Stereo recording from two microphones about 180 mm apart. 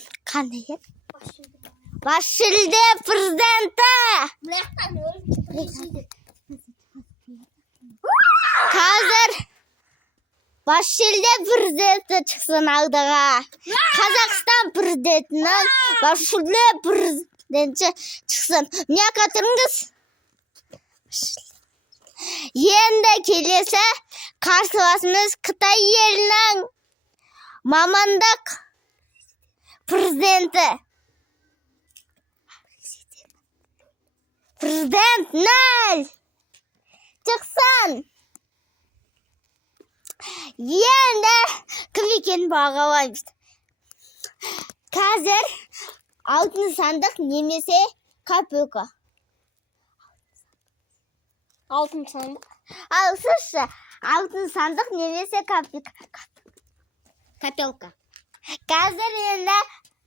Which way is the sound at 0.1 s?
Centre (ahead or behind).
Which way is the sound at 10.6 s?
10° right (ahead or behind).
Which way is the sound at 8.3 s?
15° left (ahead or behind).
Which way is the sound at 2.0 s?
5° left (ahead or behind).